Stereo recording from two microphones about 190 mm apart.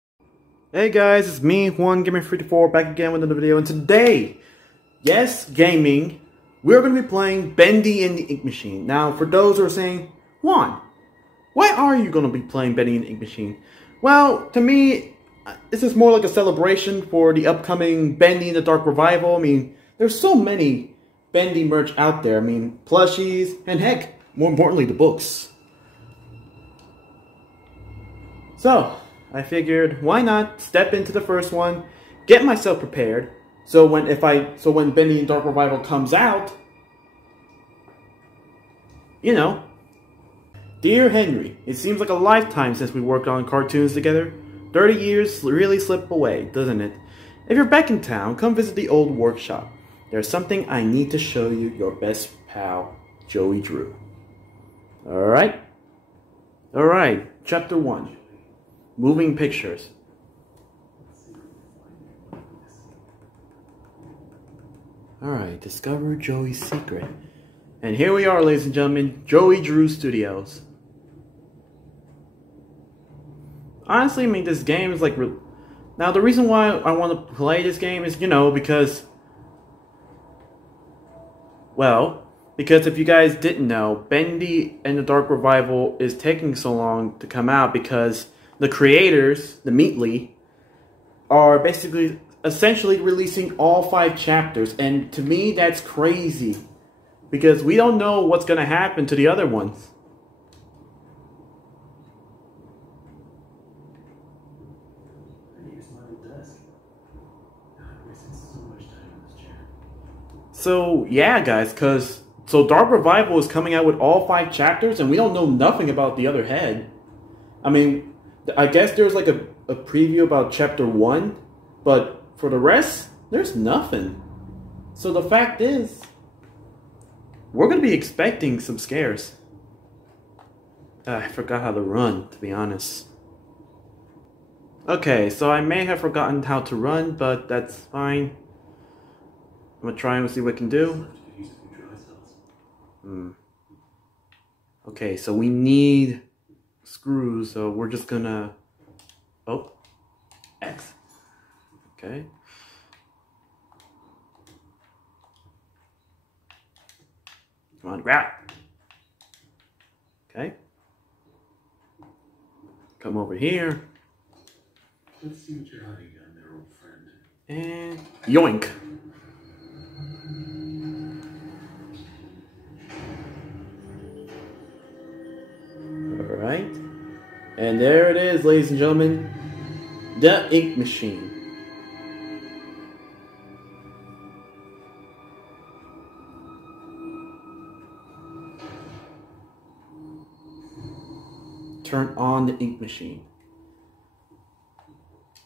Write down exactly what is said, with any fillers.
Hey guys, it's me, Juan Gamer thirty-four, back again with another video, and today, yes, gaming, we're going to be playing Bendy and the Ink Machine. Now, for those who are saying, Juan, why are you going to be playing Bendy and the Ink Machine? Well, to me, this is more like a celebration for the upcoming Bendy in the Dark revival. I mean, there's so many Bendy merch out there. I mean, plushies, and heck, more importantly, the books. So, I figured, why not step into the first one, get myself prepared, so when if I so when Bendy and Dark Revival comes out, you know. Dear Henry, it seems like a lifetime since we worked on cartoons together. Thirty years really slip away, doesn't it? If you're back in town, come visit the old workshop. There's something I need to show you, your best pal, Joey Drew. Alright? Alright, chapter one. Moving pictures. Alright, discover Joey's secret. And here we are, ladies and gentlemen, Joey Drew Studios. Honestly, I mean, this game is like... Re now, the reason why I want to play this game is, you know, because... Well, because if you guys didn't know, Bendy and the Dark Revival is taking so long to come out because... the creators, the Meatly, are basically, essentially releasing all five chapters. And to me, that's crazy. Because we don't know what's going to happen to the other ones. So, yeah, guys, because... So, Dark Revival is coming out with all five chapters, and we don't know nothing about the other head. I mean... I guess there's like a, a preview about chapter one, but for the rest, there's nothing. So the fact is, we're going to be expecting some scares. Uh, I forgot how to run, to be honest. Okay, so I may have forgotten how to run, but that's fine. I'm going to try and see what I can do. Hmm. Okay, so we need... screws, so we're just gonna oh X okay come on, grab, okay, come over here, let's see what you're hiding down there, old friend, and yoink. Alright, and there it is, ladies and gentlemen, the Ink Machine. Turn on the Ink Machine.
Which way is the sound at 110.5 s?
Centre (ahead or behind).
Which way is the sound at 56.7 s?
5° right (ahead or behind).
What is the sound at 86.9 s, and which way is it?
Speech, centre (ahead or behind).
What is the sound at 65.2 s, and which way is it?
Speech, 25° right (ahead or behind).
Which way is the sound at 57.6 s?
20° right (ahead or behind).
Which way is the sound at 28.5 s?
20° right (ahead or behind).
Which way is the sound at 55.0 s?
20° right (ahead or behind).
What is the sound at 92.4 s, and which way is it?
Speech, 5° right (ahead or behind).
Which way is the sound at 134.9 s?
Centre (ahead or behind).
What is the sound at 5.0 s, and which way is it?
Speech, 20° right (ahead or behind).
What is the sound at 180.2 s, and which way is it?
Speech, 25° right (ahead or behind).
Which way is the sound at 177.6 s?
25° right (ahead or behind).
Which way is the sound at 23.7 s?
50° right (ahead or behind).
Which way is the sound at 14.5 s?
5° left (ahead or behind).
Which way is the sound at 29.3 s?
5° right (ahead or behind).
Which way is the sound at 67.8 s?
5° right (ahead or behind).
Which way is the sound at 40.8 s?
25° right (ahead or behind).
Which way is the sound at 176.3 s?
20° right (ahead or behind).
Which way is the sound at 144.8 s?
5° left (ahead or behind).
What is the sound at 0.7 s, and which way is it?
Speech, 5° right (ahead or behind).